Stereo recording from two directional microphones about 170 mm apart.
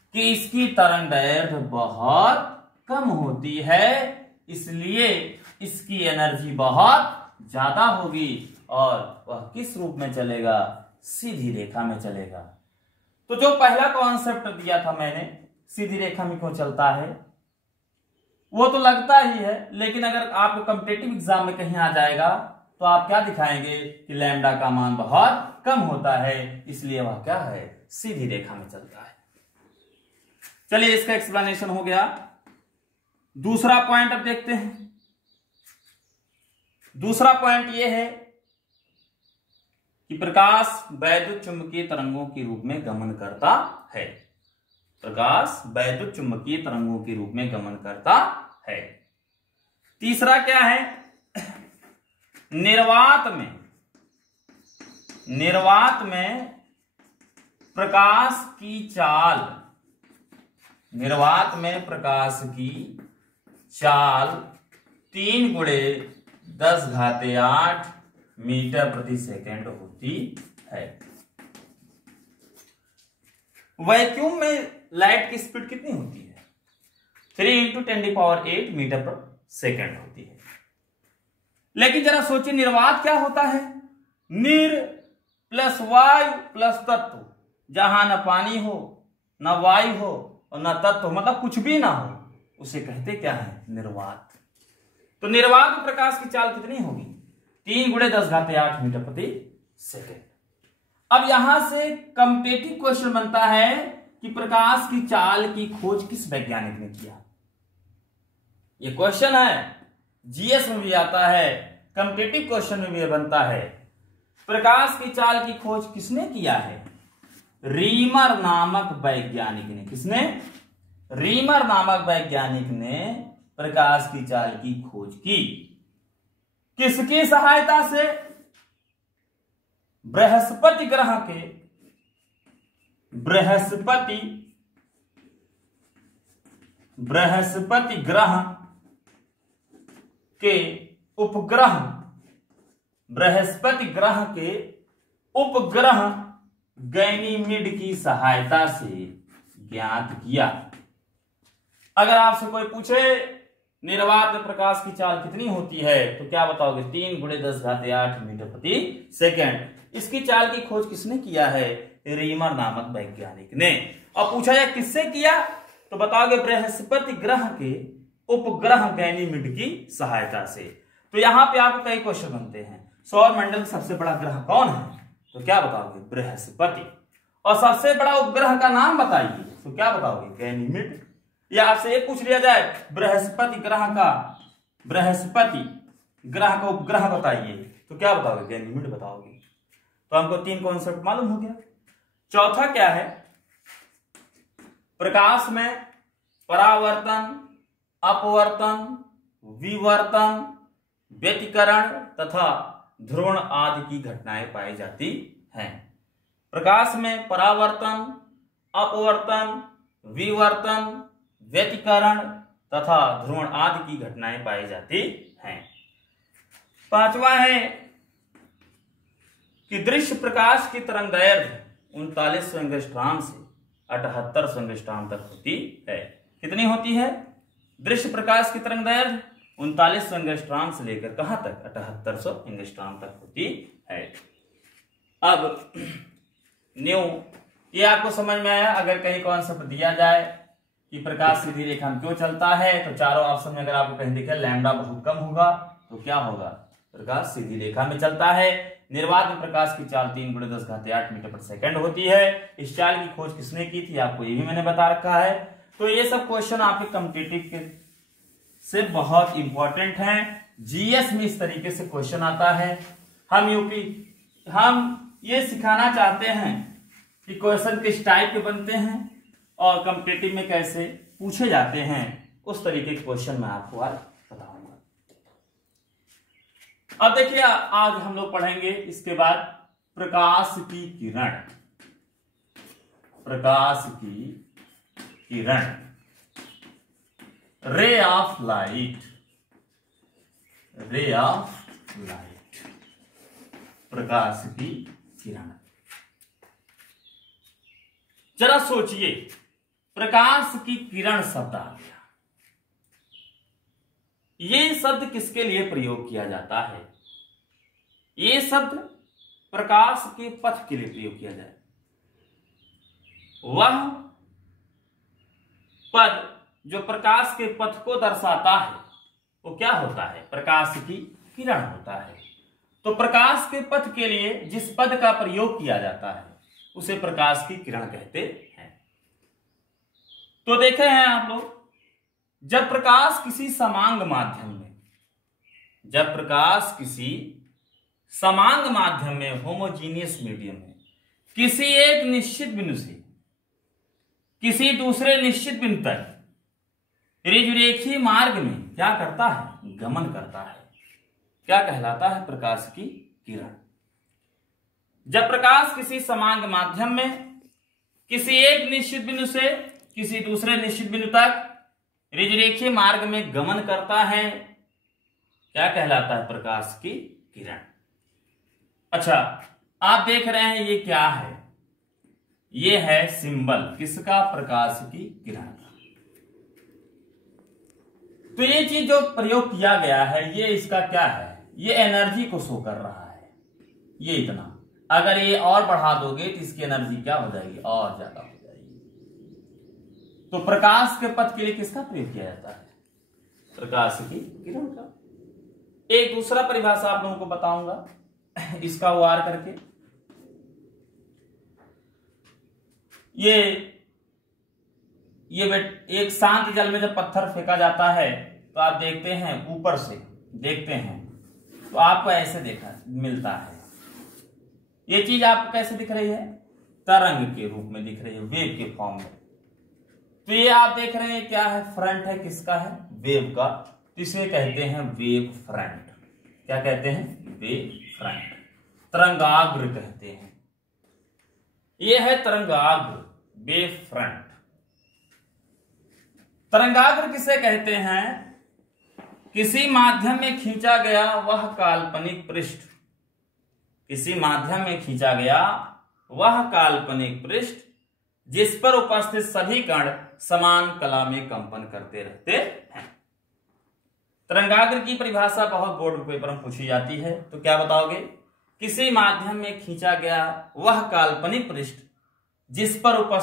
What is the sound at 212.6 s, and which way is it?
Speech, 5° left (ahead or behind).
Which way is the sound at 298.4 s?
15° left (ahead or behind).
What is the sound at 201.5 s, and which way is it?
A man's voice, 20° left (ahead or behind).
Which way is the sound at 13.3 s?
20° left (ahead or behind).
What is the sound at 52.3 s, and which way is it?
Speech, 15° left (ahead or behind).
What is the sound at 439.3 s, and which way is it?
Speech, 10° left (ahead or behind).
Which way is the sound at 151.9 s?
15° left (ahead or behind).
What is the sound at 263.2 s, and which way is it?
Speech, 10° left (ahead or behind).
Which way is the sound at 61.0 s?
10° left (ahead or behind).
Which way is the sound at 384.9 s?
10° left (ahead or behind).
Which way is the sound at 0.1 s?
10° left (ahead or behind).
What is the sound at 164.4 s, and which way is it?
A man's voice, 5° left (ahead or behind).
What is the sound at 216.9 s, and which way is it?
Speech, 10° left (ahead or behind).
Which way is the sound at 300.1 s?
5° left (ahead or behind).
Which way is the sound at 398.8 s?
15° left (ahead or behind).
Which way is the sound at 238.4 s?
15° left (ahead or behind).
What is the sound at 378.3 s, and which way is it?
A man's voice, 15° left (ahead or behind).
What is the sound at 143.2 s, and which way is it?
Speech, 10° left (ahead or behind).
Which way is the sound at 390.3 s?
15° left (ahead or behind).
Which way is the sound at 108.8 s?
20° left (ahead or behind).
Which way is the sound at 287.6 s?
10° left (ahead or behind).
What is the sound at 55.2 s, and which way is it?
Speech, 5° left (ahead or behind).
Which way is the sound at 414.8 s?
20° left (ahead or behind).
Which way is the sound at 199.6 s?
20° left (ahead or behind).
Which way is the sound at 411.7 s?
15° left (ahead or behind).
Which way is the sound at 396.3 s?
20° left (ahead or behind).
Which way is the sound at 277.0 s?
15° left (ahead or behind).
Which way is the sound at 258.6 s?
20° left (ahead or behind).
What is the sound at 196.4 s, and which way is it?
A man's voice, 15° left (ahead or behind).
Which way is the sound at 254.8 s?
15° left (ahead or behind).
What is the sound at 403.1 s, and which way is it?
Speech, 15° left (ahead or behind).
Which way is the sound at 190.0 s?
10° left (ahead or behind).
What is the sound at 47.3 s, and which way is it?
Speech, 10° left (ahead or behind).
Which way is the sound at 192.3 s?
10° left (ahead or behind).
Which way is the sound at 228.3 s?
10° left (ahead or behind).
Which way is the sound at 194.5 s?
15° left (ahead or behind).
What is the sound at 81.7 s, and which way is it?
A man's voice, 10° left (ahead or behind).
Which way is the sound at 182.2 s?
10° left (ahead or behind).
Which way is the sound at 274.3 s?
30° left (ahead or behind).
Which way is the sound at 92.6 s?
5° left (ahead or behind).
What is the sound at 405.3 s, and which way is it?
Speech, 15° left (ahead or behind).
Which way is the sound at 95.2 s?
5° left (ahead or behind).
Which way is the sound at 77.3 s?
5° left (ahead or behind).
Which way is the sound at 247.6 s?
15° left (ahead or behind).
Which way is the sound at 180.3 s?
10° left (ahead or behind).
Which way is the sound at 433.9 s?
25° left (ahead or behind).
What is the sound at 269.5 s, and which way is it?
Speech, 15° left (ahead or behind).